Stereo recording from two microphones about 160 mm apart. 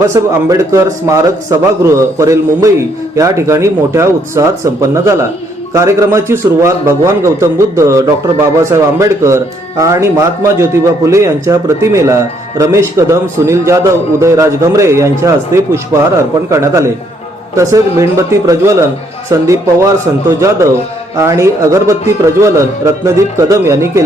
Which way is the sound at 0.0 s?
20° right (ahead or behind).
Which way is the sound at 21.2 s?
20° right (ahead or behind).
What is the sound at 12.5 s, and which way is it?
A man's voice, 20° right (ahead or behind).